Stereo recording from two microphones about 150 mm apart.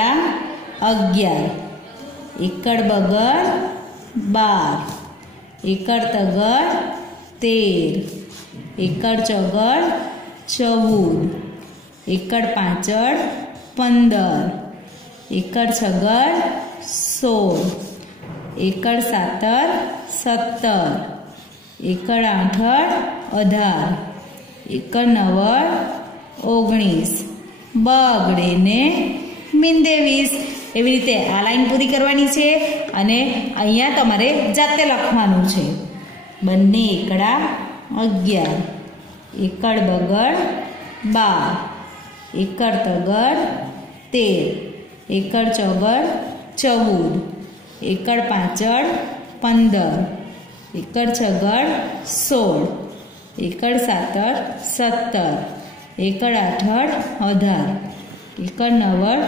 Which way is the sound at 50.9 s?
60° left (ahead or behind).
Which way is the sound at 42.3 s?
55° left (ahead or behind).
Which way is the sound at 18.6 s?
55° left (ahead or behind).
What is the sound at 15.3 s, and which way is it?
A woman's voice, 50° left (ahead or behind).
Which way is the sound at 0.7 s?
55° left (ahead or behind).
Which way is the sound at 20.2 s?
60° left (ahead or behind).